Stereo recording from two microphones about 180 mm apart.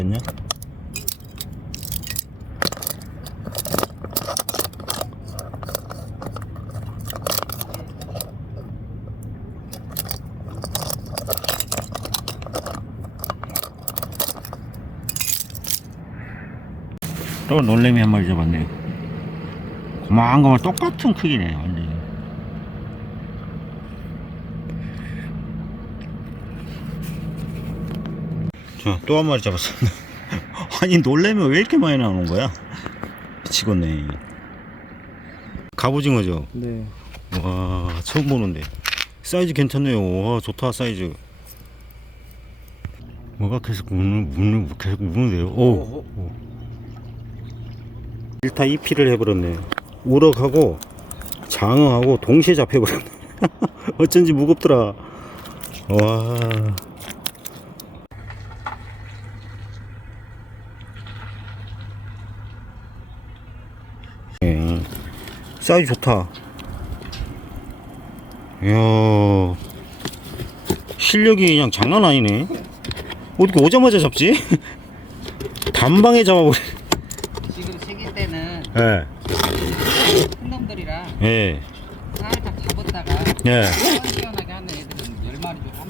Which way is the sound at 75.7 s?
25° left (ahead or behind).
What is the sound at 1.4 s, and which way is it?
Biting, 35° right (ahead or behind).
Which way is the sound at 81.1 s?
30° left (ahead or behind).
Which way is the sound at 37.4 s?
5° left (ahead or behind).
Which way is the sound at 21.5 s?
Centre (ahead or behind).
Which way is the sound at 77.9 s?
15° left (ahead or behind).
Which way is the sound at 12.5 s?
15° right (ahead or behind).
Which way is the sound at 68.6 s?
Centre (ahead or behind).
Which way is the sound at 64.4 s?
10° left (ahead or behind).